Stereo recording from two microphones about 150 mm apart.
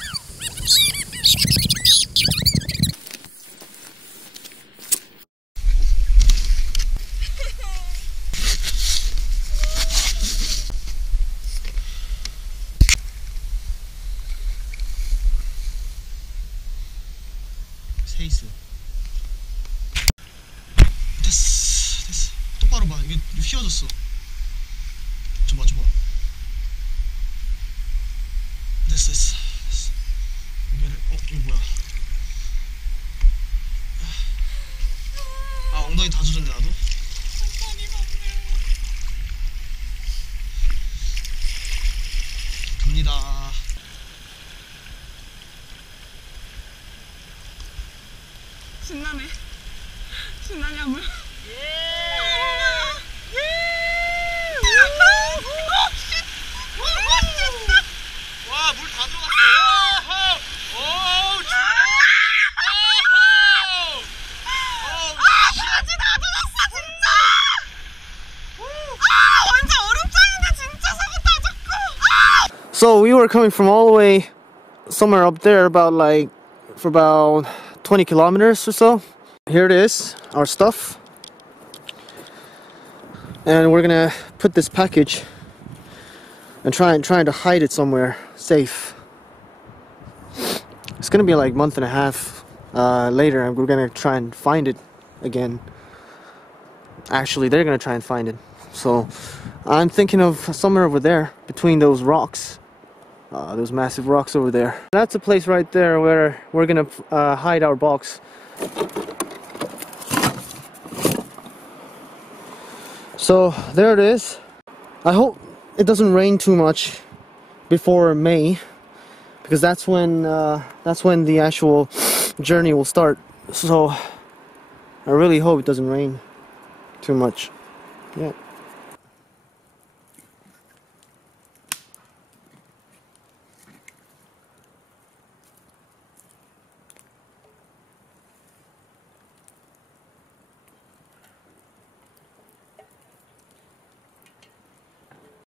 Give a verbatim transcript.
페이스. 됐어 됐어. 똑바로 봐. 이게 휘어졌어. 줘봐 줘봐. 됐어 됐어 됐어. 고개를 어 이거 뭐야. 아 엉덩이 다 젖었네 나도. 갑니다. 신나네. 신나냐고요? 예. 예. 와, 물 다 들어갔어. 오, 오, 아, 바지 다 들었어 진짜. 아, 완전 얼음장인데 진짜 속옷 다 젖고. So we were coming from all the way somewhere up there, about like for about twenty kilometers or so. Here it is, our stuff, and we're gonna put this package and try and trying to hide it somewhere safe. It's gonna be like a month and a half uh, later, and we're gonna try and find it again. Actually, they're gonna try and find it. So I'm thinking of somewhere over there between those rocks. Uh, those massive rocks over there. That's a place right there where we're gonna uh, hide our box. So there it is. I hope it doesn't rain too much before May, because that's when uh, that's when the actual journey will start. So I really hope it doesn't rain too much. Yeah.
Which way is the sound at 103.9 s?
Centre (ahead or behind).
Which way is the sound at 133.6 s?
Centre (ahead or behind).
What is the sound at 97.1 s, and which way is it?
Speech, centre (ahead or behind).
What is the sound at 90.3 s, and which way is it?
Speech, centre (ahead or behind).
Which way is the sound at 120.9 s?
Centre (ahead or behind).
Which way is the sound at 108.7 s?
Centre (ahead or behind).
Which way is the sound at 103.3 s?
Centre (ahead or behind).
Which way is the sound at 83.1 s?
Centre (ahead or behind).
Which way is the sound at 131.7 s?
Centre (ahead or behind).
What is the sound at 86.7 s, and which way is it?
Speech, centre (ahead or behind).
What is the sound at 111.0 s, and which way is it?
Vehicle, centre (ahead or behind).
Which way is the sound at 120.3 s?
15° right (ahead or behind).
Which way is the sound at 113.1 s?
Centre (ahead or behind).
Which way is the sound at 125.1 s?
Centre (ahead or behind).